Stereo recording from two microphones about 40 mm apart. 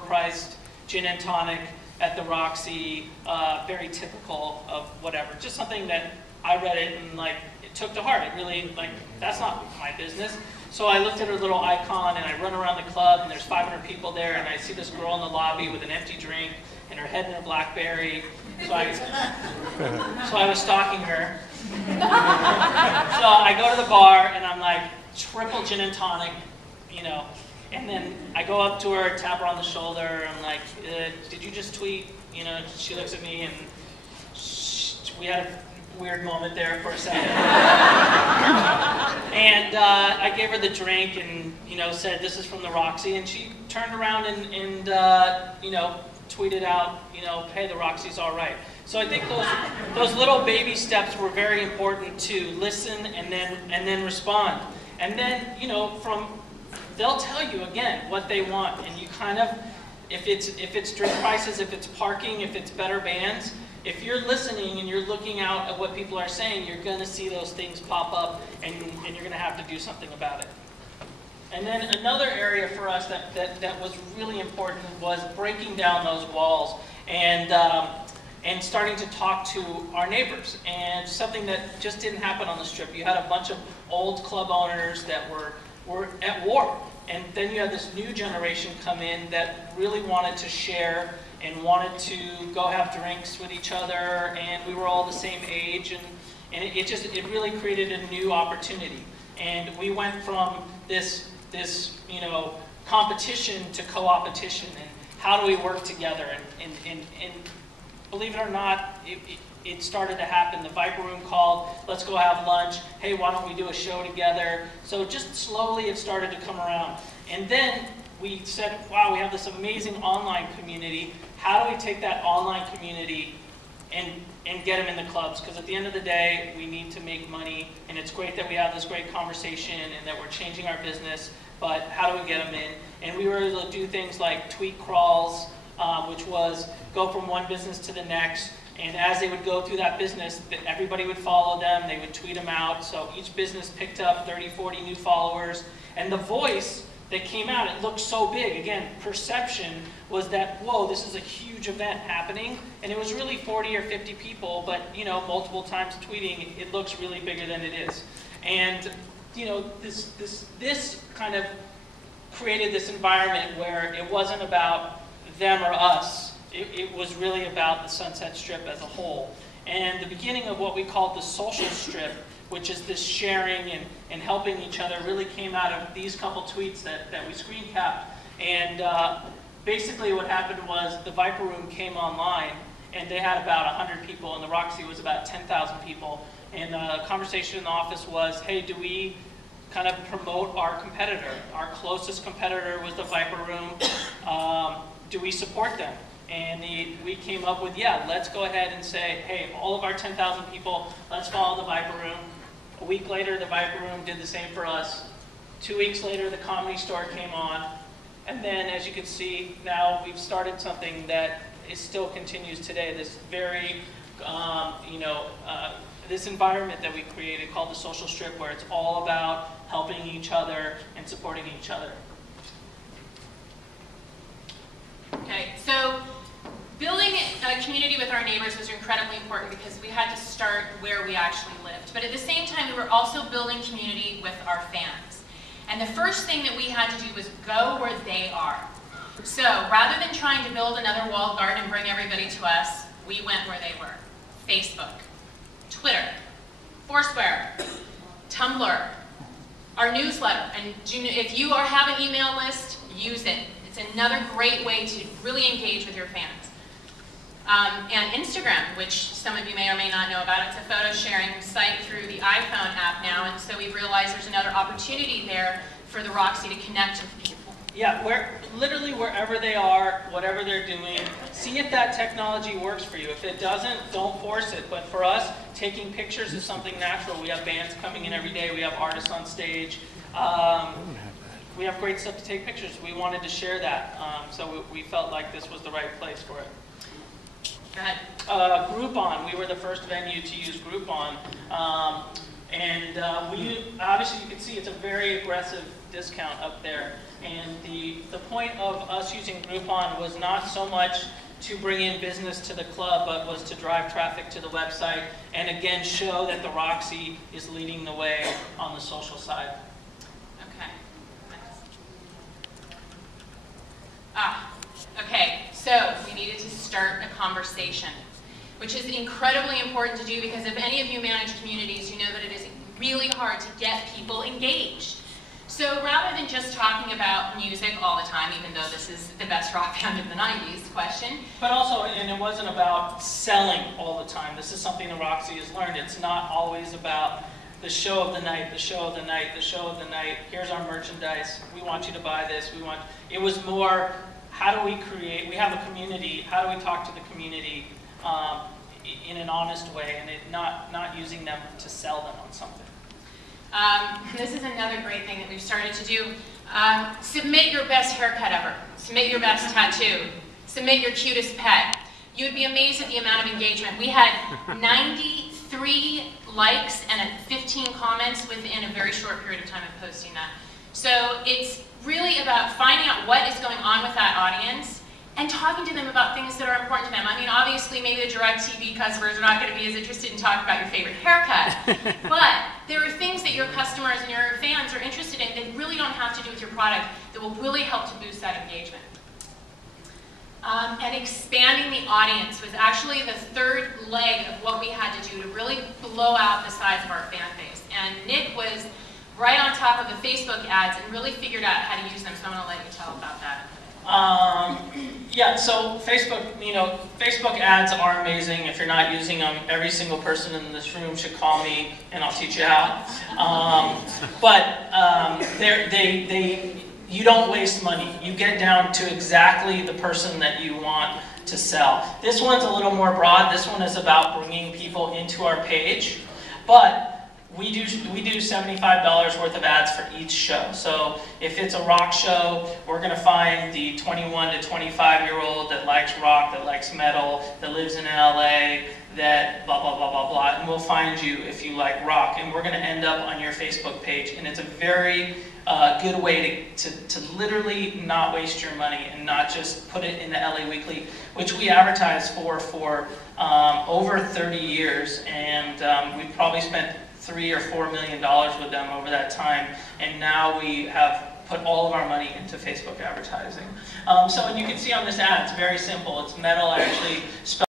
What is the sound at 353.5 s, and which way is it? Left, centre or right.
A woman's voice, centre.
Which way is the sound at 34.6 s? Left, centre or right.
Centre.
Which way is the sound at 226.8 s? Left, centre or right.
Centre.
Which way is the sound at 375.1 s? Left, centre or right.
Centre.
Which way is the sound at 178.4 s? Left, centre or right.
Centre.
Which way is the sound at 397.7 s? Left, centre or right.
Centre.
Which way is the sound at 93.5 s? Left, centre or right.
Centre.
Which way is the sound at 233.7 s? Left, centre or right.
Centre.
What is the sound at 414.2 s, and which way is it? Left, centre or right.
A man's voice, centre.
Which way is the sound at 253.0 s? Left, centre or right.
Centre.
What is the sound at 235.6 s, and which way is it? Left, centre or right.
A woman's voice, centre.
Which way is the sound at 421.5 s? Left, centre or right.
Centre.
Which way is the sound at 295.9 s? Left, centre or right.
Centre.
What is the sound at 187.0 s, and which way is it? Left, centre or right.
A woman's voice, centre.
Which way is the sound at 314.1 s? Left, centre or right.
Centre.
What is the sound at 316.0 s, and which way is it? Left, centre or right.
A woman's voice, centre.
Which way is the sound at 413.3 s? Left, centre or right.
Left.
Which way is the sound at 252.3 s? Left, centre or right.
Centre.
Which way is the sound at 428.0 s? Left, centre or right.
Centre.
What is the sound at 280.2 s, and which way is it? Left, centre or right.
A woman's voice, centre.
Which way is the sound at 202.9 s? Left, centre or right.
Centre.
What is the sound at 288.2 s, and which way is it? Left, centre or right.
A man's voice, centre.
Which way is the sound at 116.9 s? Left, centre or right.
Centre.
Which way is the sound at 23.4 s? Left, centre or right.
Centre.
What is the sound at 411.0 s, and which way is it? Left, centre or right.
A man's voice, centre.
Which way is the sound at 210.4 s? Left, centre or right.
Centre.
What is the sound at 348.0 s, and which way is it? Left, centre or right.
A man's voice, centre.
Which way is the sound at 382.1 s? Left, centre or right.
Centre.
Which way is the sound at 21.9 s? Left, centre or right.
Right.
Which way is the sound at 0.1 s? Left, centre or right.
Centre.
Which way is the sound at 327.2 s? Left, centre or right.
Centre.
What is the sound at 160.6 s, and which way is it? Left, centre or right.
A woman's voice, centre.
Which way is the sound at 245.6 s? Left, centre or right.
Centre.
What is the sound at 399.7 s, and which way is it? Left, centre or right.
A man's voice, centre.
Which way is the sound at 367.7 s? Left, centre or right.
Centre.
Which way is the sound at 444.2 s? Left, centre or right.
Centre.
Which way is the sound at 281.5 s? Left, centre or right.
Centre.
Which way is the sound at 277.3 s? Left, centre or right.
Centre.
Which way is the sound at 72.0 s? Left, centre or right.
Centre.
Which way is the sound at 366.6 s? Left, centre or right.
Centre.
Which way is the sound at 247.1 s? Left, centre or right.
Centre.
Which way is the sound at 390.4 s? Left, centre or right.
Centre.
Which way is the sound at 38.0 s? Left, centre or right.
Right.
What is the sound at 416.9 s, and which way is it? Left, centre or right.
A man's voice, centre.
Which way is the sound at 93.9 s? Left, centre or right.
Centre.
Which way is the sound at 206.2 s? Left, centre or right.
Centre.